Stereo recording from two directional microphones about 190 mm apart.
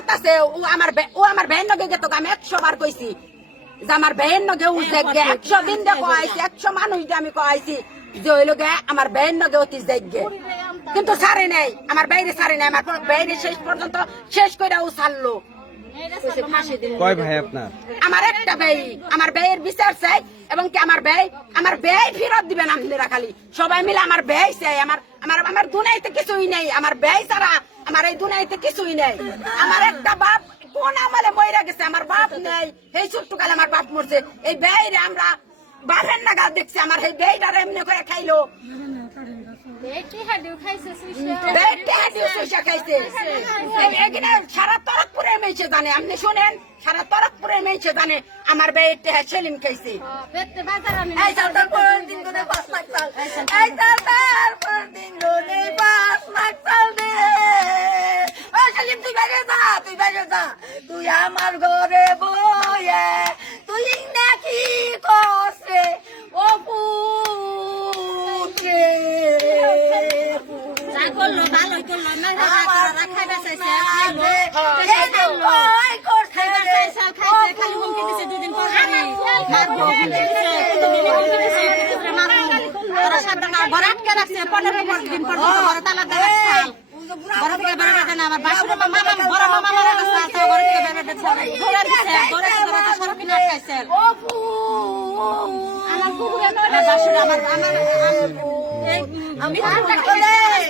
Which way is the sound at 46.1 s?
40° right (ahead or behind).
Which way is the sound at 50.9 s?
Centre (ahead or behind).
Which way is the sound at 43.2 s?
40° right (ahead or behind).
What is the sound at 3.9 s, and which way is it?
Speech, 5° right (ahead or behind).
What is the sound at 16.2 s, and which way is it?
A woman's voice, 35° right (ahead or behind).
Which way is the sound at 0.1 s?
Centre (ahead or behind).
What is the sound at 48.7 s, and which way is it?
Speech, 15° right (ahead or behind).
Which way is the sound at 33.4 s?
15° right (ahead or behind).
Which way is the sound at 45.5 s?
20° right (ahead or behind).